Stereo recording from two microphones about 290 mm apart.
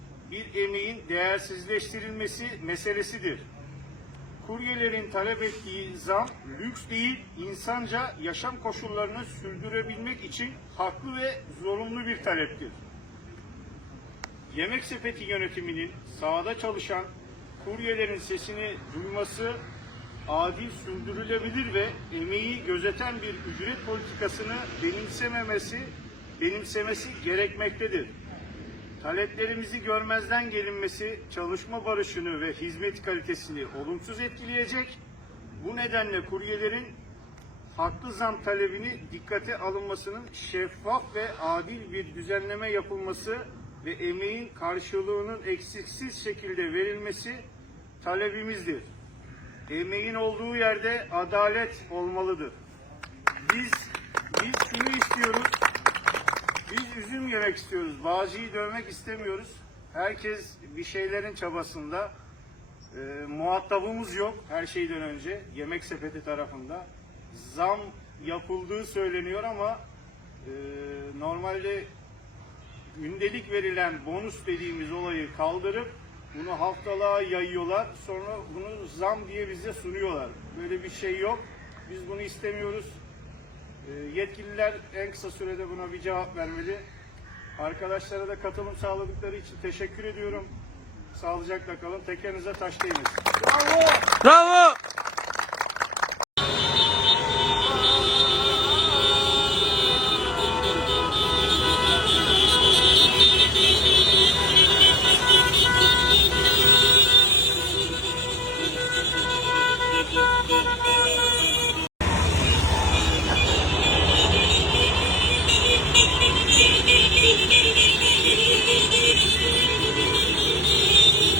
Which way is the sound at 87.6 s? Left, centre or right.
Centre.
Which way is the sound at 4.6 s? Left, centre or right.
Centre.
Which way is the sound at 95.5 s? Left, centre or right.
Centre.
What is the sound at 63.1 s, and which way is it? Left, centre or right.
Speech, centre.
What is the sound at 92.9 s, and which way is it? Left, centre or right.
Speech, centre.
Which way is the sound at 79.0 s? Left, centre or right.
Centre.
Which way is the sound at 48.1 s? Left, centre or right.
Centre.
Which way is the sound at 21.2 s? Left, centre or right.
Centre.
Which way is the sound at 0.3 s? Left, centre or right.
Centre.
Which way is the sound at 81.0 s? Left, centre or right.
Centre.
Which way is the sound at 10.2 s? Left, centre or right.
Centre.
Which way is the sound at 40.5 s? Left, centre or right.
Centre.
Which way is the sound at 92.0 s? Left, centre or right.
Centre.